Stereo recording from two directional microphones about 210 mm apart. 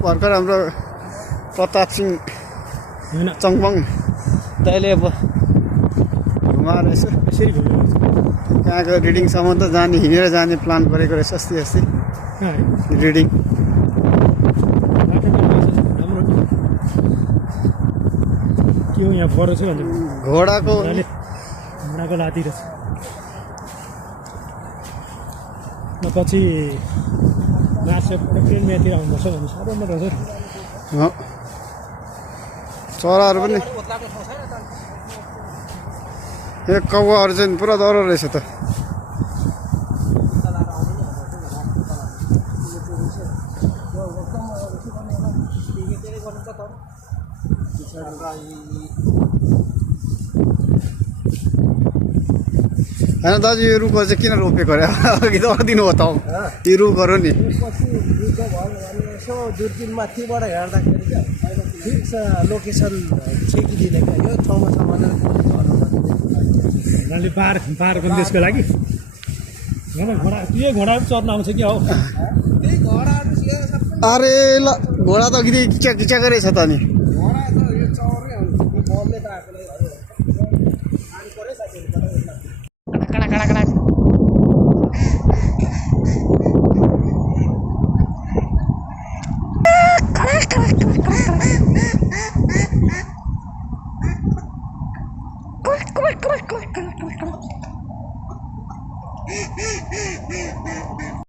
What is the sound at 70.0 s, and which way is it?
Speech, 45° right (ahead or behind).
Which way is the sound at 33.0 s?
15° left (ahead or behind).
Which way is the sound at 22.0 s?
40° right (ahead or behind).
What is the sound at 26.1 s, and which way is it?
Speech, 20° right (ahead or behind).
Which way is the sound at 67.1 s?
55° right (ahead or behind).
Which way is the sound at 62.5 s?
15° right (ahead or behind).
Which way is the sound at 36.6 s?
10° left (ahead or behind).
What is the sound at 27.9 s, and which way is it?
Speech, 30° right (ahead or behind).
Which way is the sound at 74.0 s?
15° left (ahead or behind).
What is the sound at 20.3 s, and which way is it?
Speech, 20° left (ahead or behind).